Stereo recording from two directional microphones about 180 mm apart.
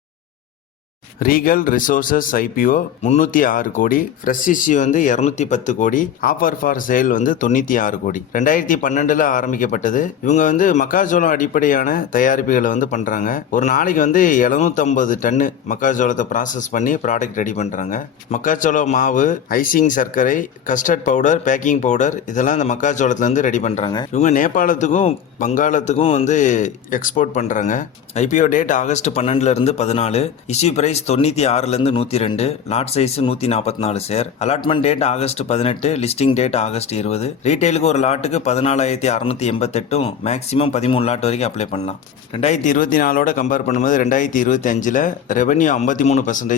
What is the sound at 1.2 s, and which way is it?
Speech, 50° left (ahead or behind).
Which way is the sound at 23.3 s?
45° left (ahead or behind).